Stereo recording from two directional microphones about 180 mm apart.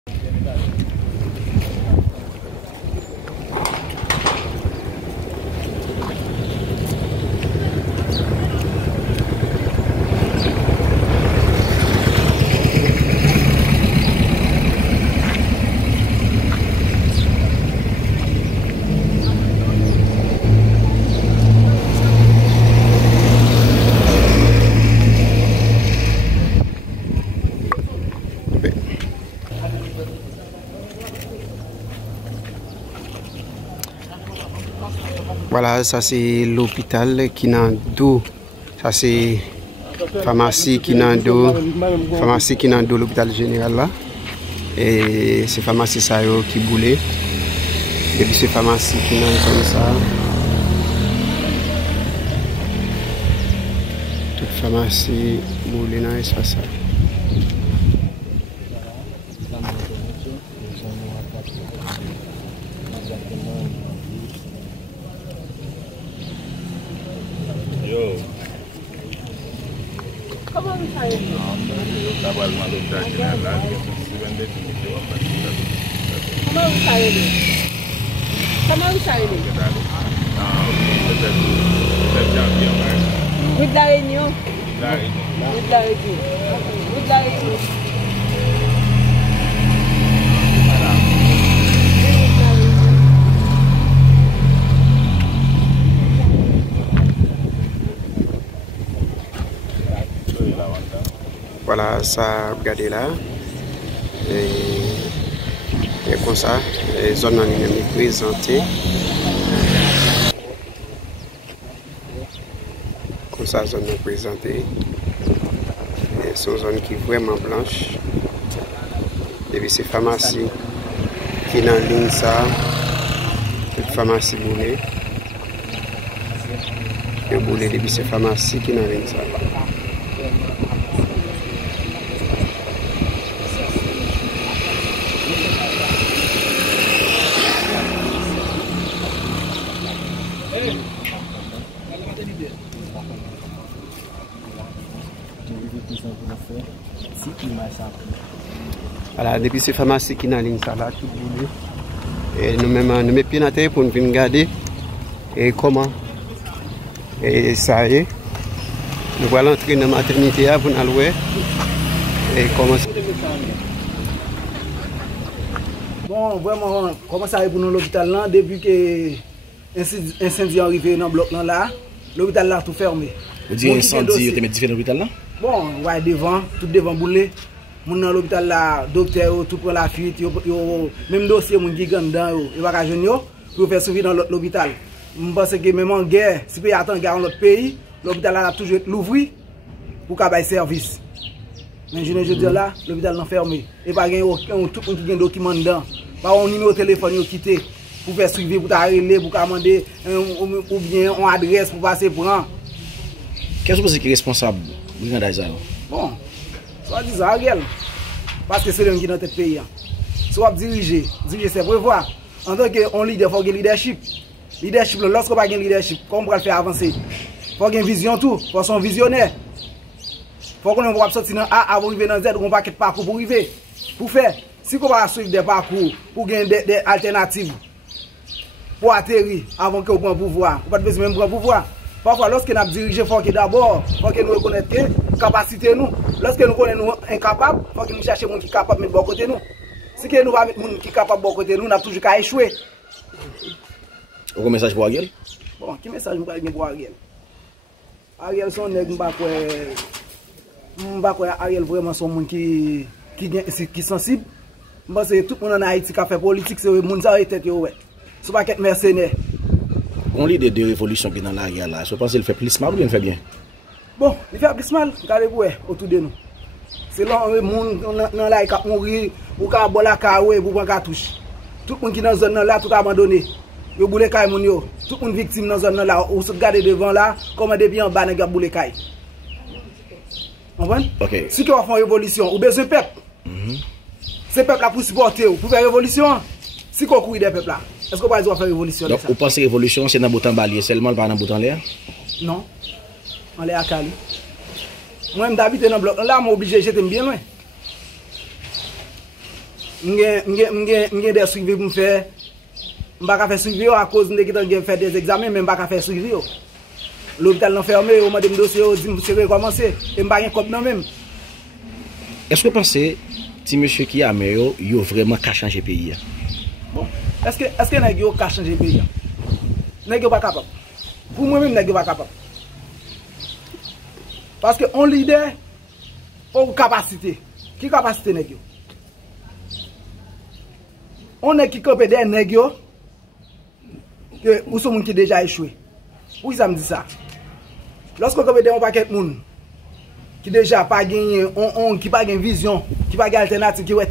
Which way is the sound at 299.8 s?
5° right (ahead or behind).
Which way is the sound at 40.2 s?
Centre (ahead or behind).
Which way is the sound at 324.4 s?
10° right (ahead or behind).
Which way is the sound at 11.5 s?
20° right (ahead or behind).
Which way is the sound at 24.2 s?
45° right (ahead or behind).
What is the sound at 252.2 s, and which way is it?
A man's voice, 10° right (ahead or behind).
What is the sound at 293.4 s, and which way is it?
Speech, 10° right (ahead or behind).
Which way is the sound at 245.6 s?
10° right (ahead or behind).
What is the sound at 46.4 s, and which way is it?
Vehicle, 55° right (ahead or behind).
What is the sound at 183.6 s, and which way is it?
Speech, 10° right (ahead or behind).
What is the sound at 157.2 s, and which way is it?
Speech, 15° right (ahead or behind).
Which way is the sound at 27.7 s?
15° left (ahead or behind).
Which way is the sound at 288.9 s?
45° right (ahead or behind).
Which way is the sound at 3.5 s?
45° left (ahead or behind).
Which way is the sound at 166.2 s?
10° right (ahead or behind).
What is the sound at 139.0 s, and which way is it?
Vehicle, 30° left (ahead or behind).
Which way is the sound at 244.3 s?
45° right (ahead or behind).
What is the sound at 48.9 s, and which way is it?
Music, 45° right (ahead or behind).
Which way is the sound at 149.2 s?
10° left (ahead or behind).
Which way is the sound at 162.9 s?
40° left (ahead or behind).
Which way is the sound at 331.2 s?
10° right (ahead or behind).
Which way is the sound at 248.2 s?
10° right (ahead or behind).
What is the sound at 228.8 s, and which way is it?
Speech, 15° right (ahead or behind).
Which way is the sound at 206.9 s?
10° right (ahead or behind).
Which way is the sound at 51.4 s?
40° left (ahead or behind).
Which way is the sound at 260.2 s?
40° right (ahead or behind).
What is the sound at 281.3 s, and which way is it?
Speech, 10° right (ahead or behind).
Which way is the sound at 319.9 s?
10° right (ahead or behind).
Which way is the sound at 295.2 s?
10° right (ahead or behind).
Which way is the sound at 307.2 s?
10° right (ahead or behind).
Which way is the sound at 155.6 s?
15° left (ahead or behind).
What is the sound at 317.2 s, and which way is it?
A man's voice, 10° right (ahead or behind).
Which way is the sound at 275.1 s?
10° right (ahead or behind).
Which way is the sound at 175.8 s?
10° right (ahead or behind).